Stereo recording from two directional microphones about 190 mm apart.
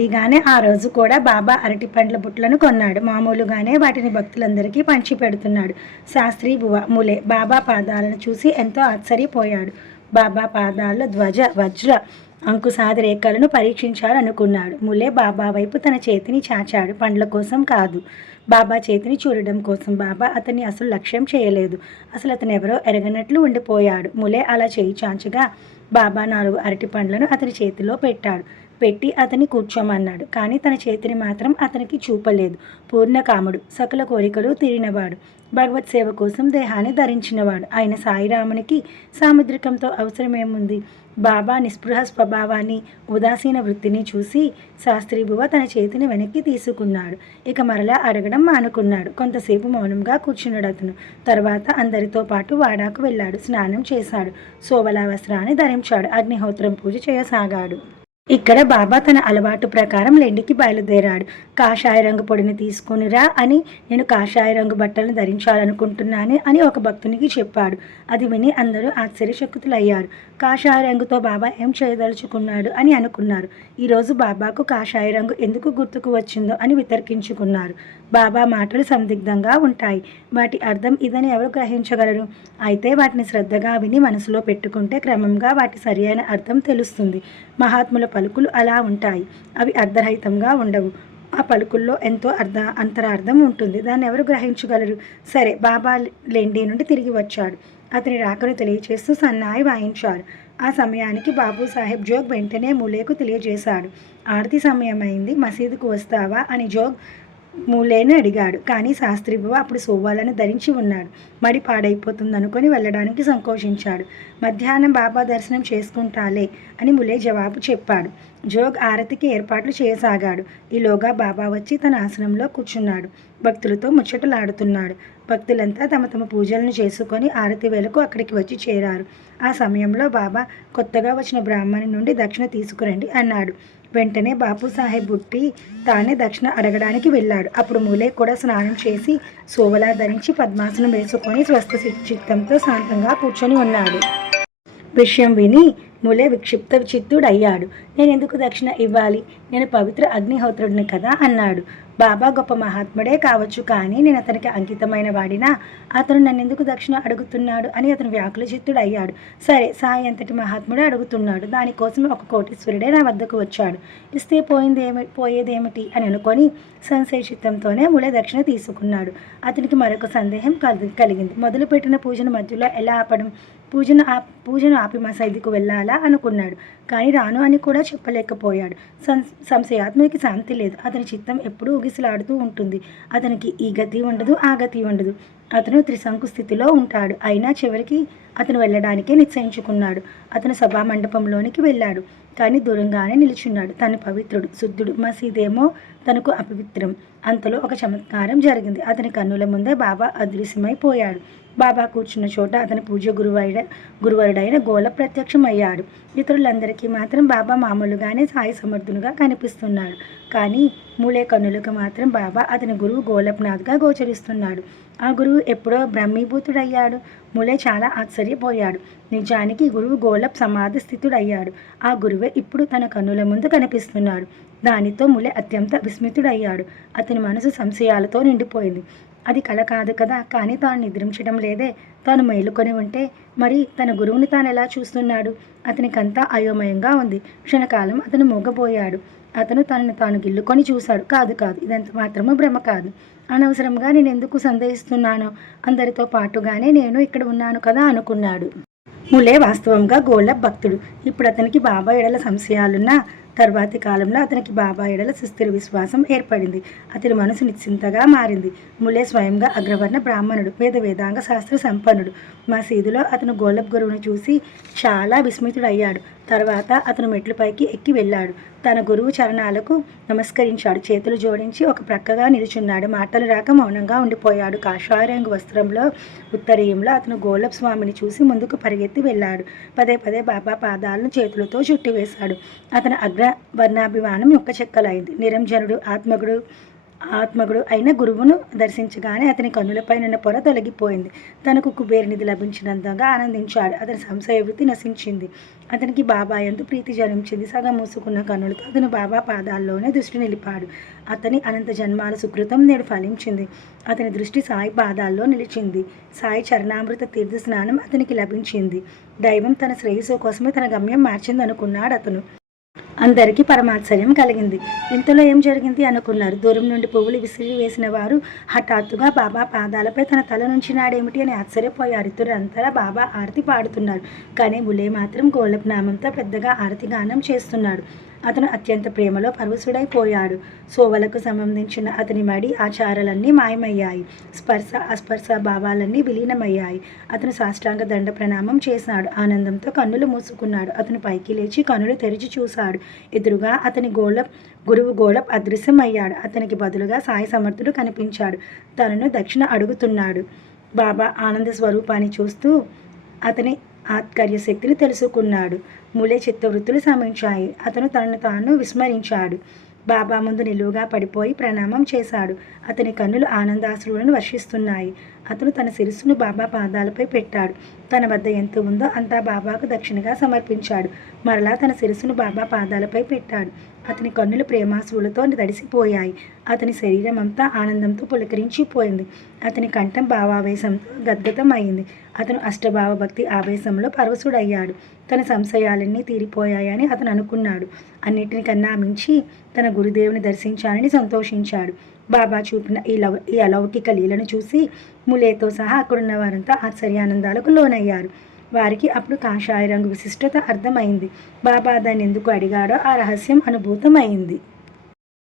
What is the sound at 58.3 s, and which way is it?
Speech, 35° left (ahead or behind).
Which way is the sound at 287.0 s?
50° left (ahead or behind).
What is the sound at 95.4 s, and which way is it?
A woman's voice, 40° left (ahead or behind).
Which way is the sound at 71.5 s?
35° left (ahead or behind).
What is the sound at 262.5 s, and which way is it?
A woman's voice, 45° left (ahead or behind).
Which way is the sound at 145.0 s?
40° left (ahead or behind).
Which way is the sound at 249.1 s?
35° left (ahead or behind).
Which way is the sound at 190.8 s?
40° left (ahead or behind).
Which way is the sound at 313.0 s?
35° left (ahead or behind).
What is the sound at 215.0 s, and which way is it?
A woman's voice, 40° left (ahead or behind).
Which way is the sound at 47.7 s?
30° left (ahead or behind).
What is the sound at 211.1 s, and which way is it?
Speech, 40° left (ahead or behind).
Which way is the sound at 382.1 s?
40° left (ahead or behind).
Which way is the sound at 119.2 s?
40° left (ahead or behind).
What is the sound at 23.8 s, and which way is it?
A woman's voice, 30° left (ahead or behind).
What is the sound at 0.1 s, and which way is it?
A woman's voice, 35° left (ahead or behind).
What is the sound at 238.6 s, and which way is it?
A woman's voice, 40° left (ahead or behind).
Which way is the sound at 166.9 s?
35° left (ahead or behind).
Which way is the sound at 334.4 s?
35° left (ahead or behind).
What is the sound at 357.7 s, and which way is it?
A woman's voice, 40° left (ahead or behind).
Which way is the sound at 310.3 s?
45° left (ahead or behind).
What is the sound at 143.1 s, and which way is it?
Speech, 40° left (ahead or behind).